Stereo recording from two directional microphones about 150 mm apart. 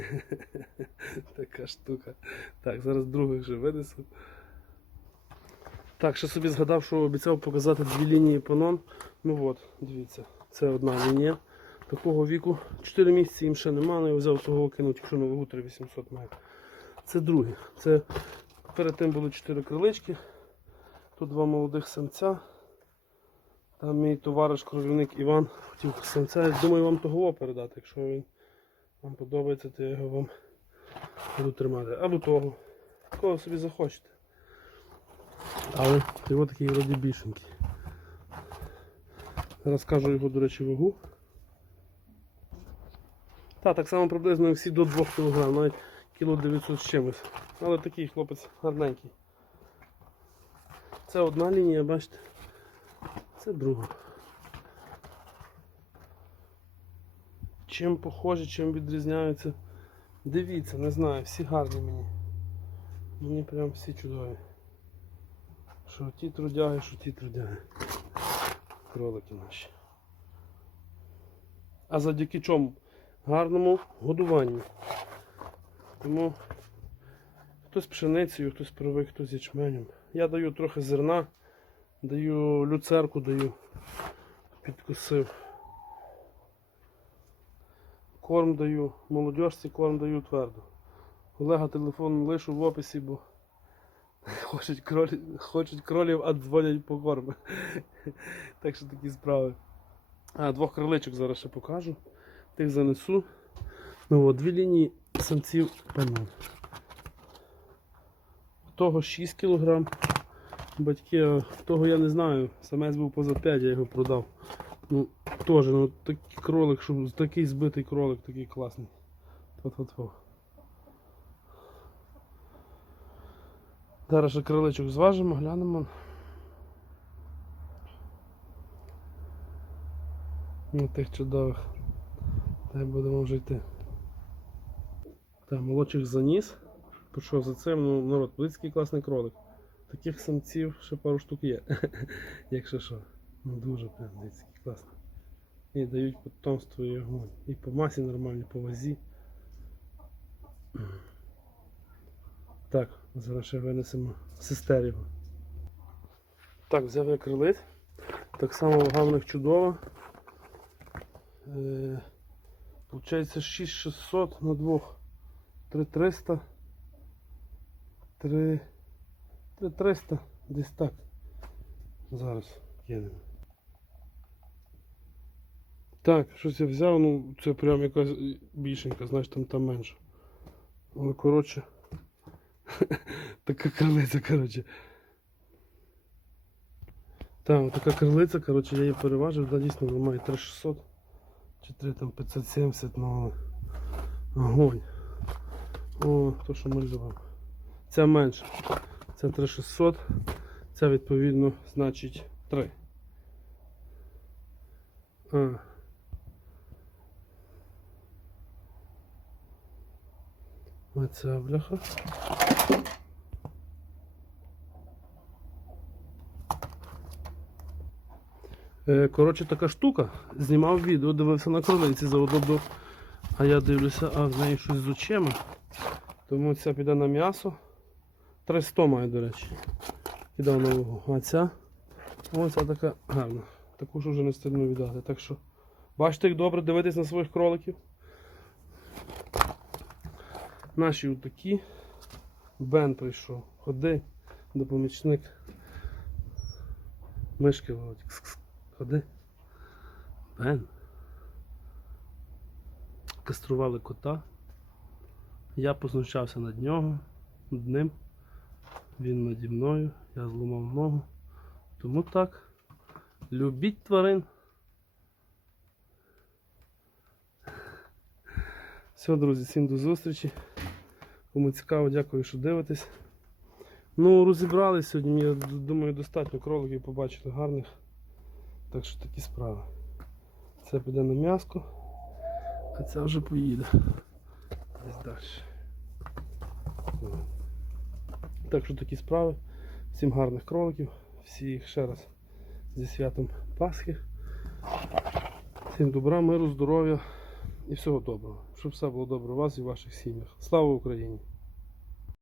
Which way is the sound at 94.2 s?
10° right (ahead or behind).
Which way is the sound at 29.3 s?
10° right (ahead or behind).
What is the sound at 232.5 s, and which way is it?
Speech, 20° right (ahead or behind).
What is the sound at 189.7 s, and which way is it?
Speech, 15° right (ahead or behind).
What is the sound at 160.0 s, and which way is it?
Writing, 5° right (ahead or behind).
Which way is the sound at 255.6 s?
Centre (ahead or behind).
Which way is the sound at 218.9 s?
5° right (ahead or behind).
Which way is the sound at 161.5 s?
5° right (ahead or behind).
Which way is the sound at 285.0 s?
Centre (ahead or behind).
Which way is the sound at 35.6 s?
20° right (ahead or behind).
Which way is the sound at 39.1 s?
15° right (ahead or behind).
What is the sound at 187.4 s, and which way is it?
Speech, 5° right (ahead or behind).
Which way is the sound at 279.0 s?
5° right (ahead or behind).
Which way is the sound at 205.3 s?
5° right (ahead or behind).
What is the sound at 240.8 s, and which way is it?
Speech, 10° right (ahead or behind).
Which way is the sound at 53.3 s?
15° right (ahead or behind).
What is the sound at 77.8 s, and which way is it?
Speech, 10° right (ahead or behind).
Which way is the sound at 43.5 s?
5° right (ahead or behind).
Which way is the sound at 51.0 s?
10° right (ahead or behind).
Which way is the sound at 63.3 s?
15° right (ahead or behind).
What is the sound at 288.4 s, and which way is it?
Speech, 10° right (ahead or behind).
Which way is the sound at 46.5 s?
15° right (ahead or behind).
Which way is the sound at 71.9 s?
Centre (ahead or behind).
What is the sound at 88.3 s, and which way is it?
Speech, 5° right (ahead or behind).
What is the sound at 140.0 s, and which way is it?
Speech, centre (ahead or behind).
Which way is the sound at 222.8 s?
5° right (ahead or behind).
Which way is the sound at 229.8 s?
35° right (ahead or behind).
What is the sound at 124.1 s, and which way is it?
Speech, centre (ahead or behind).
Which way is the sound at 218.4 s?
5° right (ahead or behind).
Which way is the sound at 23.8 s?
10° right (ahead or behind).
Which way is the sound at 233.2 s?
Centre (ahead or behind).